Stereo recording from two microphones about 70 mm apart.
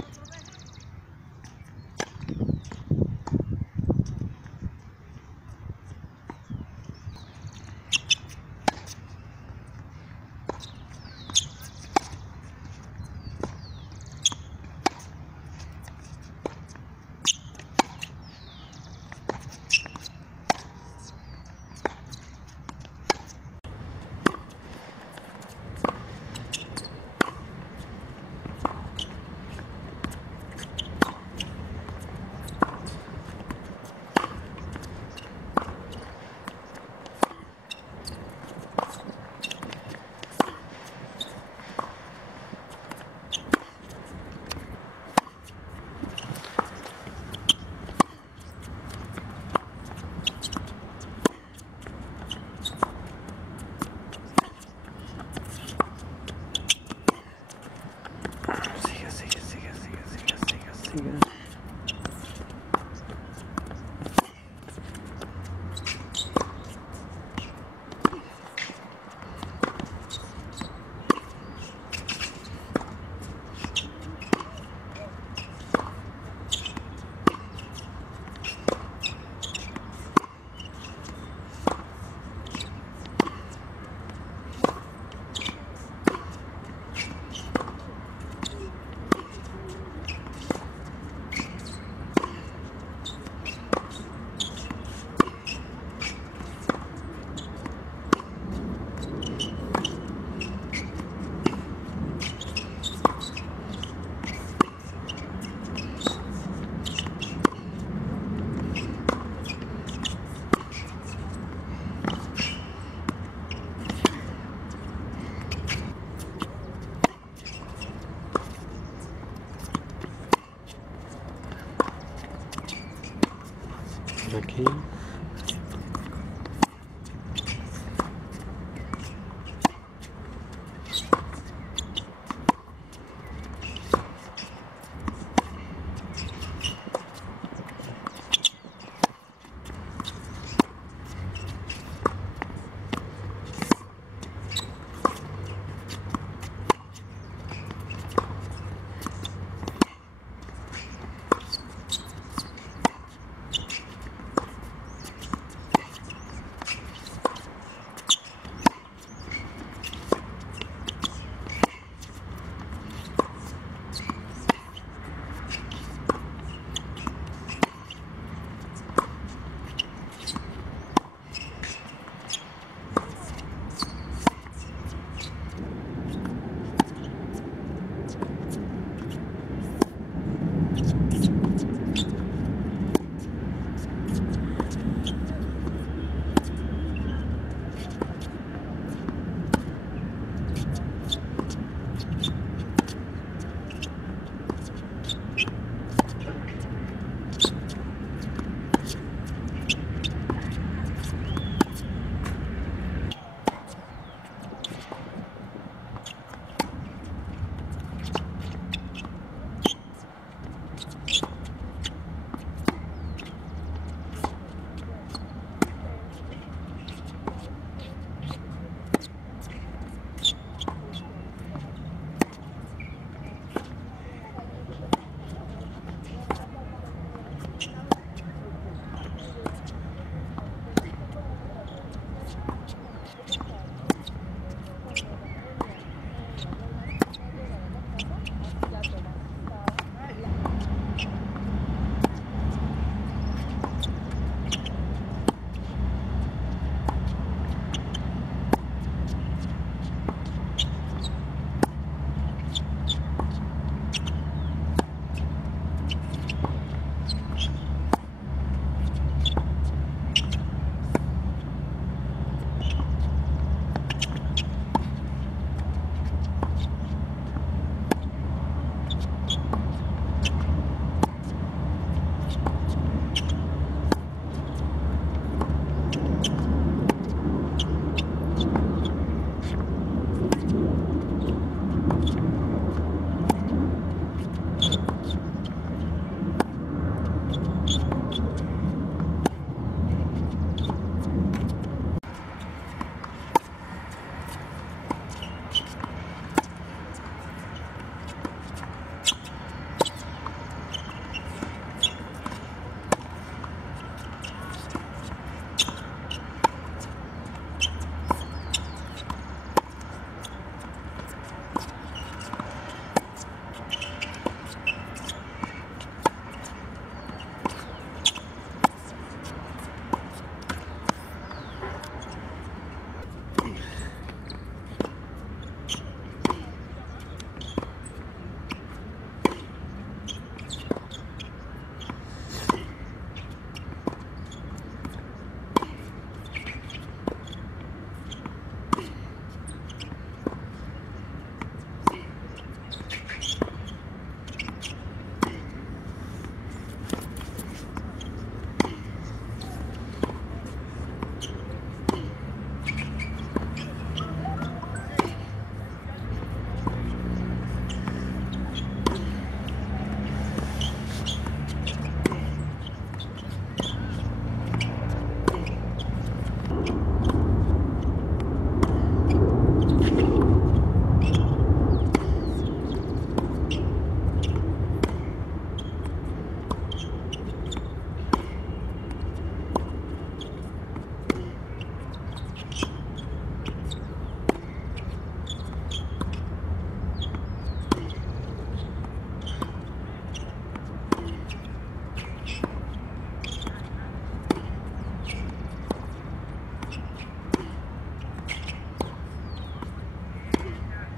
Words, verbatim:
Aqui.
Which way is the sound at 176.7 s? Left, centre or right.
Centre.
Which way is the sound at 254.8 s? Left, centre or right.
Centre.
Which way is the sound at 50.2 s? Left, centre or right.
Centre.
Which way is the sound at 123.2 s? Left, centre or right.
Centre.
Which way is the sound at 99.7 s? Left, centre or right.
Left.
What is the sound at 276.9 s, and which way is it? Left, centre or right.
Vehicle, centre.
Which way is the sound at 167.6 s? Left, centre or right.
Centre.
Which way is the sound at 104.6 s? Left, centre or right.
Centre.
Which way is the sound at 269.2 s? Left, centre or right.
Centre.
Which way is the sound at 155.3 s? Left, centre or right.
Centre.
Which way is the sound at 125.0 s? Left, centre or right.
Centre.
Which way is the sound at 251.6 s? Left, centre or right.
Centre.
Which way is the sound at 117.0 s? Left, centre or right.
Centre.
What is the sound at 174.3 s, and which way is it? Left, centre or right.
Chop, centre.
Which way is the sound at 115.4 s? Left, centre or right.
Left.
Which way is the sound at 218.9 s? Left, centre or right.
Centre.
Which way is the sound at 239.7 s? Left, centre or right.
Centre.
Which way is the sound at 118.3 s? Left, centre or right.
Left.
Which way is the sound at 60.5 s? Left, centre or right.
Centre.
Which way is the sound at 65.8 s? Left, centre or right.
Centre.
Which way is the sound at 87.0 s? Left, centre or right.
Left.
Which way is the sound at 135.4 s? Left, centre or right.
Centre.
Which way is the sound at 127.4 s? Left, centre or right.
Left.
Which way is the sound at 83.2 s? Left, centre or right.
Centre.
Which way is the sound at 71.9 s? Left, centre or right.
Left.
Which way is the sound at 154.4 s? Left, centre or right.
Left.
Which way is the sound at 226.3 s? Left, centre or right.
Centre.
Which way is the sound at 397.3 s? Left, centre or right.
Centre.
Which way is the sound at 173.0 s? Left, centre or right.
Left.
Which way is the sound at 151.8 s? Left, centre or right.
Centre.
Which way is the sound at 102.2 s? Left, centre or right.
Left.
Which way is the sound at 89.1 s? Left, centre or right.
Centre.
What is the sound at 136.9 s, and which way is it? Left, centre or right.
Walk, left.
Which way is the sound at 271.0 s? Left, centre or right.
Centre.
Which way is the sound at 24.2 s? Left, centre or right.
Centre.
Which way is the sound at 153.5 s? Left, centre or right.
Centre.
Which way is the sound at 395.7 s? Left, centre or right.
Right.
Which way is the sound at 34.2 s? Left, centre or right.
Centre.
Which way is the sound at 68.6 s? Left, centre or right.
Centre.